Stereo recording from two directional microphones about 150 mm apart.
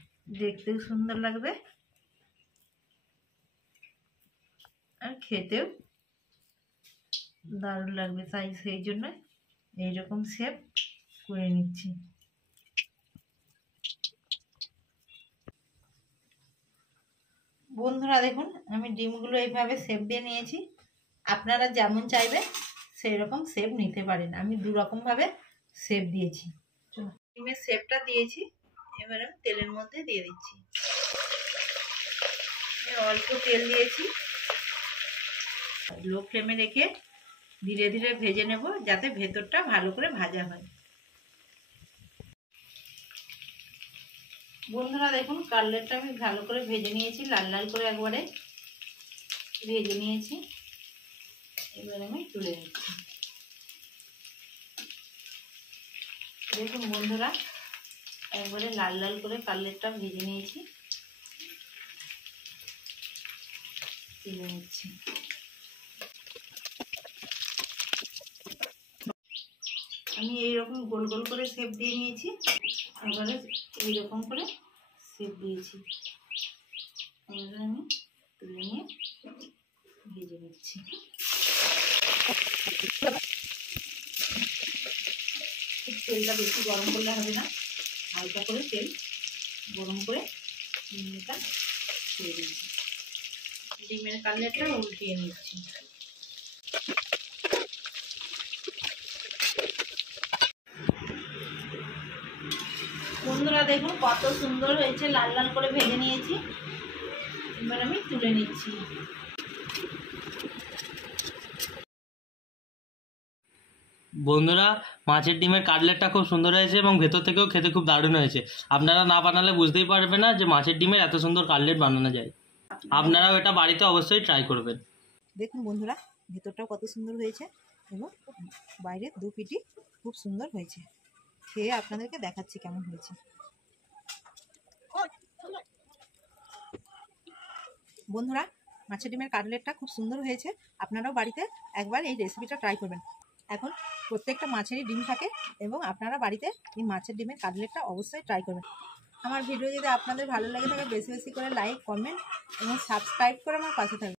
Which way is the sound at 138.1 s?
Centre (ahead or behind).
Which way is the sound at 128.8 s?
5° right (ahead or behind).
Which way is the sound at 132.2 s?
5° right (ahead or behind).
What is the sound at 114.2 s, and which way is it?
A man's voice, 40° left (ahead or behind).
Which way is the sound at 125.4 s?
5° right (ahead or behind).